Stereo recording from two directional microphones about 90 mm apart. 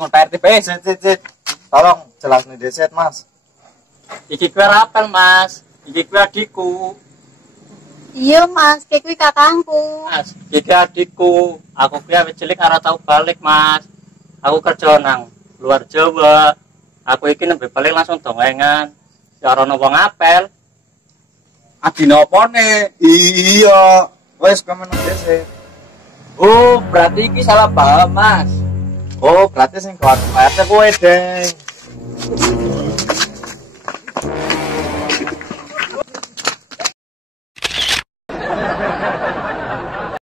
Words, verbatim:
Pak R T. Eh, sit, sit, sit. Tolong jelasin deset, Mas. Iki kuwi rapel, Mas. Iki kuwi adikku. Iya, Mas. Iki kuwi kakangku. Mas, iki adikku. Aku kuwi awit cilik ora tau balik, Mas. Aku kerja nang luar Jawa. Aku iki nembe balik langsung dongengan. Ya ora ono wong apel. Adine opone? Iya. Wes kemen deset. Oh, berarti iki salah paham, Mas. Oh, berarti sing kuat Pak R T kowe, Deng.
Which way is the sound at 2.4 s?
40° right (ahead or behind).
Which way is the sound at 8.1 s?
25° left (ahead or behind).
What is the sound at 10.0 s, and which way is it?
Speech, 40° right (ahead or behind).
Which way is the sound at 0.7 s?
35° right (ahead or behind).